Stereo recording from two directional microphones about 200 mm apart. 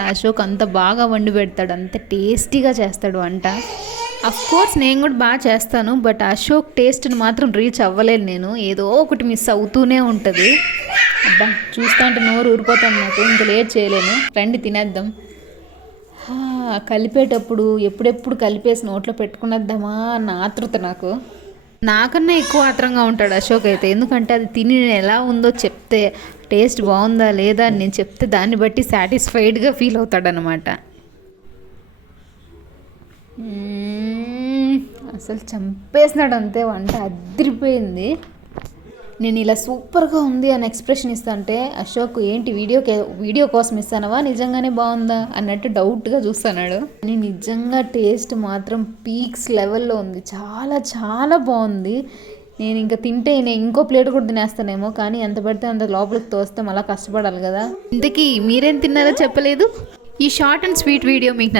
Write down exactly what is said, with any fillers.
అశోక్ అంత బాగా వండి పెడతాడు, అంత టేస్టీగా చేస్తాడు వంట. అఫ్ కోర్స్ నేను కూడా బాగా చేస్తాను, బట్ అశోక్ టేస్ట్ని మాత్రం రీచ్ అవ్వలేను నేను, ఏదో ఒకటి మిస్ అవుతూనే ఉంటుంది. అబ్బా చూస్తా అంటే నోరు ఊరిపోతాను నాకు, ఇంక లేట్ చేయలేను, రండి తినేద్దాం. కలిపేటప్పుడు ఎప్పుడెప్పుడు కలిపేసి నోట్లో పెట్టుకునేద్దామా అన్న ఆతృత నాకు. నాకన్నా ఎక్కువ ఆత్రంగా ఉంటాడు అశోక్ అయితే, ఎందుకంటే అది తిని ఎలా ఉందో చెప్తే, టేస్ట్ బాగుందా లేదా అని నేను చెప్తే దాన్ని బట్టి సాటిస్ఫైడ్గా ఫీల్ అవుతాడనమాట. అసలు చంపేసినాడు అంతే, వంట అదిరిపోయింది. నేను ఇలా సూపర్గా ఉంది అని ఎక్స్ప్రెషన్ ఇస్తాంటే అశోక్ ఏంటి వీడియోకి వీడియో కోసం ఇస్తానవా నిజంగానే బాగుందా అన్నట్టు డౌట్గా చూస్తున్నాడు. నేను నిజంగా టేస్ట్ మాత్రం పీక్స్ లెవెల్లో ఉంది, చాలా చాలా బాగుంది. నేను ఇంకా తింటే నేను ఇంకో ప్లేట్ కూడా తినేస్తానేమో, కానీ ఎంత పడితే అంత లోపలికి తోస్తే అలా కష్టపడాలి కదా. ఇంతకీ మీరేం తిన్నారో చెప్పలేదు. ఈ షార్ట్ అండ్ స్వీట్ వీడియో మీకు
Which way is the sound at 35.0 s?
15° right (ahead or behind).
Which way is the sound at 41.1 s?
20° right (ahead or behind).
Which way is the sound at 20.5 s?
25° right (ahead or behind).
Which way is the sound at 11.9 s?
30° right (ahead or behind).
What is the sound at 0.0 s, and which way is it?
A woman's voice, 40° right (ahead or behind).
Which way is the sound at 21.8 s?
50° right (ahead or behind).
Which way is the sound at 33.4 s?
10° right (ahead or behind).